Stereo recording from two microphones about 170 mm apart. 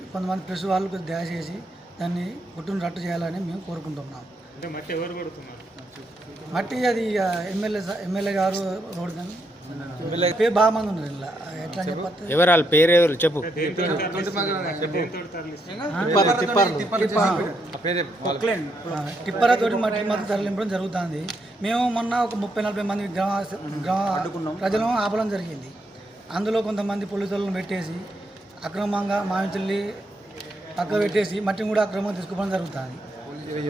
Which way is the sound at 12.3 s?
10° left (ahead or behind).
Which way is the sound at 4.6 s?
60° left (ahead or behind).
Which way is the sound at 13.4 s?
65° left (ahead or behind).